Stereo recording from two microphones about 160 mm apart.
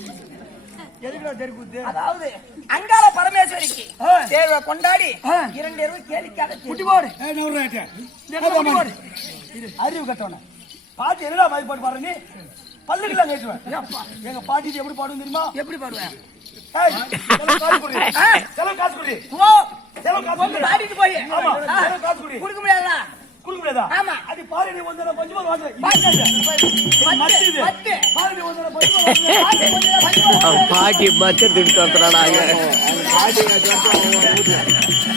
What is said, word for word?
அதாவது அங்காள பரமேஸ்வரிக்கு தேவை கொண்டாடி இரண்டு இரவு கேளிக்காக குட்டி போடு அறிவு கட்டணும் பாட்டு என்னடா மாதிரி பாட்டு பாடுற நீ பல்லுக்கெல்லாம் கேட்டுவேன் எங்க பாட்டி எப்படி பாடுவோம் தெரியுமா எப்படி பாடுவேன் செலவு காசு குடி செலவு காசு பாடிட்டு போய் ஆமா செலவு காசு குடி கொடுக்க முடியாதா கொடுக்க முடியாதா ஆமா அது பாரு நீ வந்து பஞ்சு ரூபாய் வாங்குற மத்து மத்து பாரு நீ வந்து பஞ்சு ரூபாய் வாங்குற பாக்கி பச்சை திட்டு தரறாங்க பாட்டி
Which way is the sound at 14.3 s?
30° left (ahead or behind).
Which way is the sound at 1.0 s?
10° left (ahead or behind).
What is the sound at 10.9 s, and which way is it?
A man's voice, 20° left (ahead or behind).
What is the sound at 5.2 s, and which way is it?
Speech, centre (ahead or behind).